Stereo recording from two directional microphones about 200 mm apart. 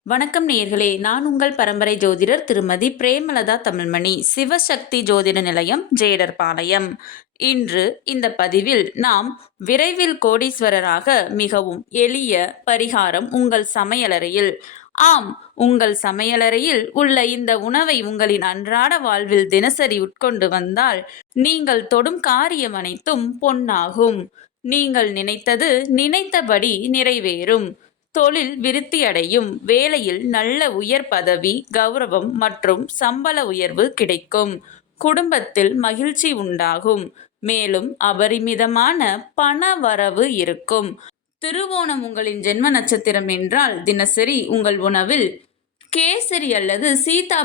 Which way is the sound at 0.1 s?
45° left (ahead or behind).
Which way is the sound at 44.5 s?
30° left (ahead or behind).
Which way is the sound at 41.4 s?
30° left (ahead or behind).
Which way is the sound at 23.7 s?
35° left (ahead or behind).